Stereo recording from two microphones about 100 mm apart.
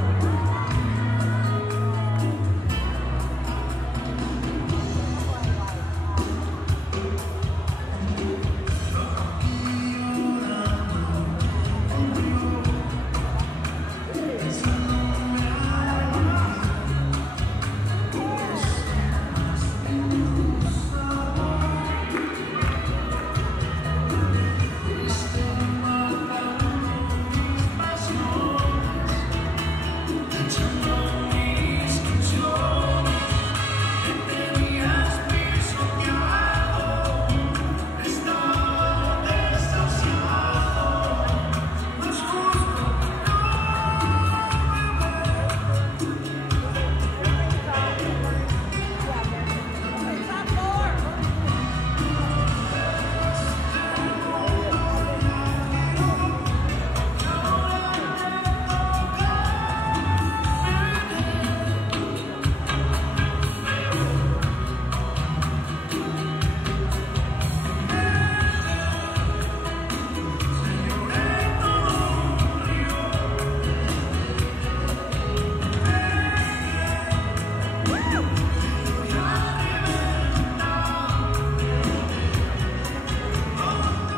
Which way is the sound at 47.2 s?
30° right (ahead or behind).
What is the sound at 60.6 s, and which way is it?
Music, 20° right (ahead or behind).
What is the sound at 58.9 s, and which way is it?
Music, 30° right (ahead or behind).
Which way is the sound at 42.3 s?
20° right (ahead or behind).